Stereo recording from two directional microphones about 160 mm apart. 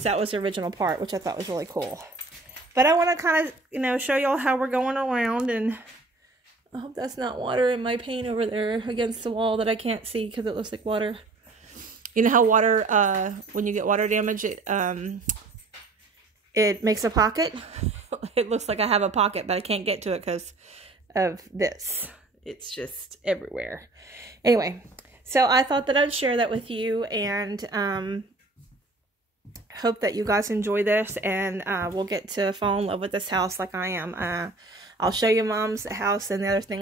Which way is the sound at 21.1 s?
20° right (ahead or behind).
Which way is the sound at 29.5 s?
25° right (ahead or behind).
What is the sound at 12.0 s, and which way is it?
Speech, 55° right (ahead or behind).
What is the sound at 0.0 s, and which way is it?
A woman's voice, 40° right (ahead or behind).